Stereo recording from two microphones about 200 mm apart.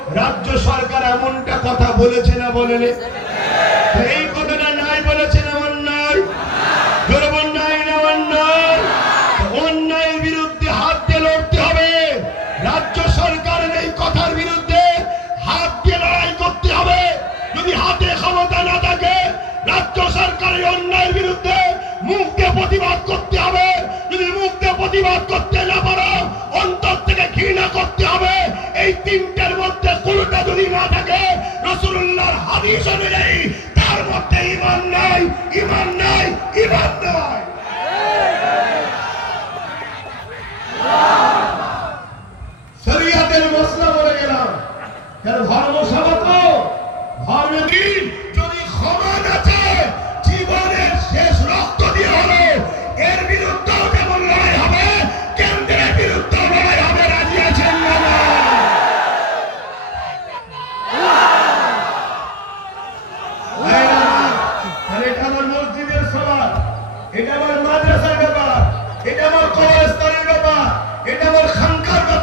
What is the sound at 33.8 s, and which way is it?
Music, 40° left (ahead or behind).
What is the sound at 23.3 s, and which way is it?
Music, centre (ahead or behind).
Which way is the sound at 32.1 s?
15° left (ahead or behind).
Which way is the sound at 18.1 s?
Centre (ahead or behind).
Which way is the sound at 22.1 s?
Centre (ahead or behind).